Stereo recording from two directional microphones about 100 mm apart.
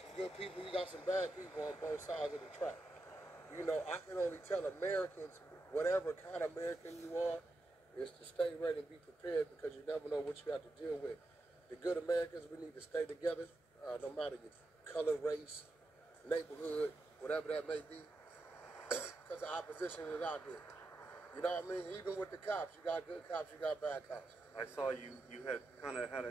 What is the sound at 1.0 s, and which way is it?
Speech, 40° left (ahead or behind).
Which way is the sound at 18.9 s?
20° left (ahead or behind).